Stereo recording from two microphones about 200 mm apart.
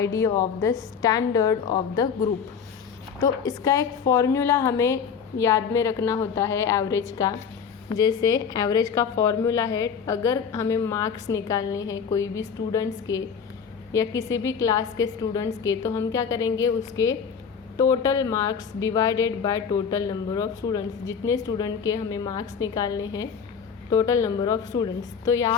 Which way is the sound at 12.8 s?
15° left (ahead or behind).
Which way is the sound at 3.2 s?
15° left (ahead or behind).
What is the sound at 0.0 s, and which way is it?
A woman's voice, 15° left (ahead or behind).